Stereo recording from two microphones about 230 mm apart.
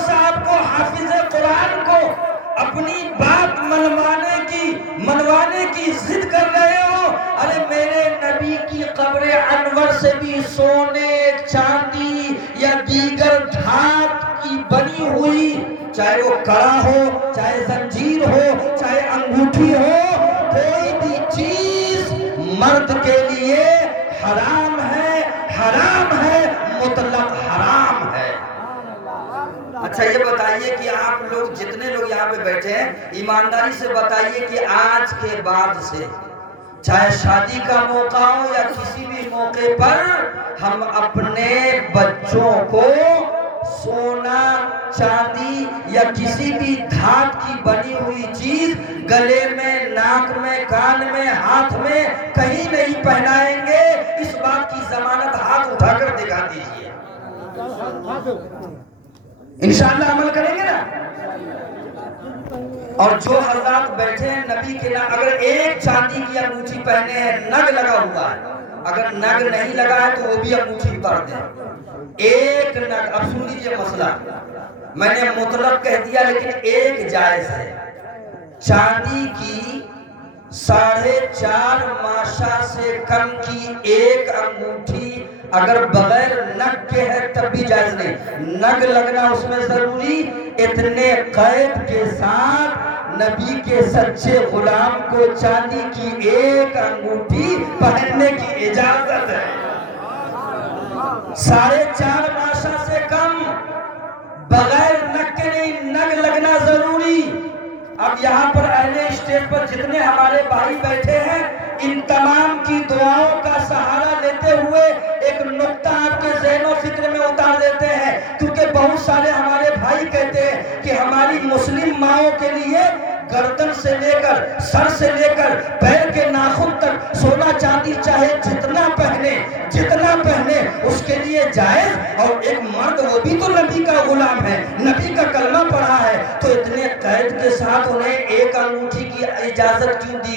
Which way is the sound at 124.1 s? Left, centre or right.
Right.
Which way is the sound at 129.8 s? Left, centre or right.
Right.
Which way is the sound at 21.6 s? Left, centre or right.
Right.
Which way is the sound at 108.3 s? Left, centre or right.
Right.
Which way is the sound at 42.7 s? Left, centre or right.
Right.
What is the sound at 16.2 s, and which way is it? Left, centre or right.
Music, right.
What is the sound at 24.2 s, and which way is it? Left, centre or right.
Speech, right.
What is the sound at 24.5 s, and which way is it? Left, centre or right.
Music, right.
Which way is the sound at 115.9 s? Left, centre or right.
Right.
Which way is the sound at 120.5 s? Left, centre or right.
Right.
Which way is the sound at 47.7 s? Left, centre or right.
Right.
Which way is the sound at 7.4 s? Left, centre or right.
Right.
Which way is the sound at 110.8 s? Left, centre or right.
Right.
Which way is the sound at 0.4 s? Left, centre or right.
Right.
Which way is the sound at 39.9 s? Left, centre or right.
Right.